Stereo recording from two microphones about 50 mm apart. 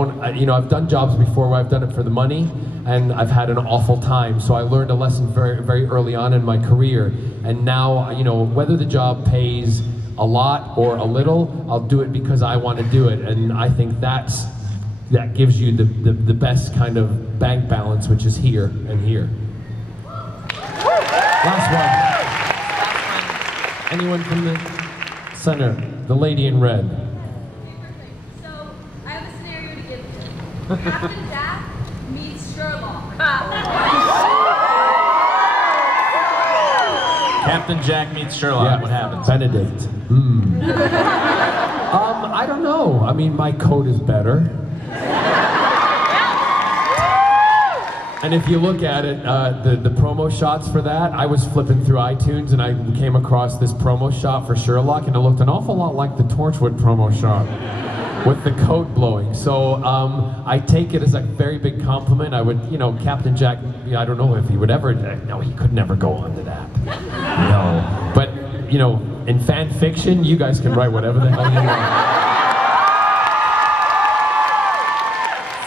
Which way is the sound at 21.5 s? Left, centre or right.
Right.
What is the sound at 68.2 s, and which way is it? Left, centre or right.
A man's voice, right.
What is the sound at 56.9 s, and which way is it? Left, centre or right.
A man's voice, right.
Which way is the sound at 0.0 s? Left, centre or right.
Right.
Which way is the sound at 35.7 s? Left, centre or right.
Left.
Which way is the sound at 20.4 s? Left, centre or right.
Left.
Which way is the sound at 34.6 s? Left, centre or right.
Right.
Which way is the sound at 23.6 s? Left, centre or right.
Right.